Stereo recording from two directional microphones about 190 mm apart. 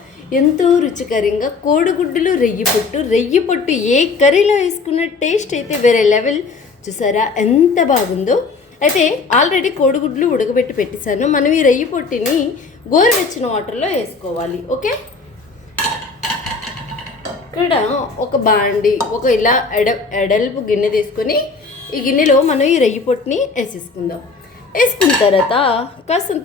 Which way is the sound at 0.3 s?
40° left (ahead or behind).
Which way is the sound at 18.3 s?
50° left (ahead or behind).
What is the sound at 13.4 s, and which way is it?
A woman's voice, 35° left (ahead or behind).